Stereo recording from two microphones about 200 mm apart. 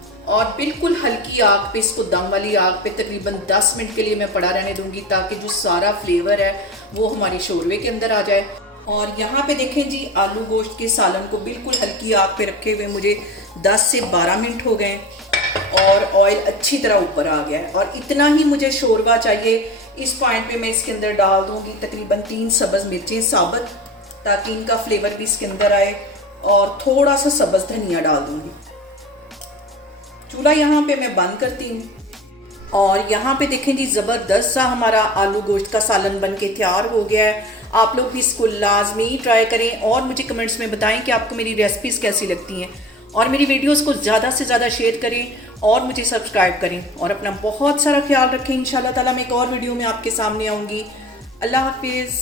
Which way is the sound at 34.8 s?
10° left (ahead or behind).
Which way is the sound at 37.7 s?
10° left (ahead or behind).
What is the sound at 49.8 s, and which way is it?
A woman's voice, 15° left (ahead or behind).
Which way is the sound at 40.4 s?
5° left (ahead or behind).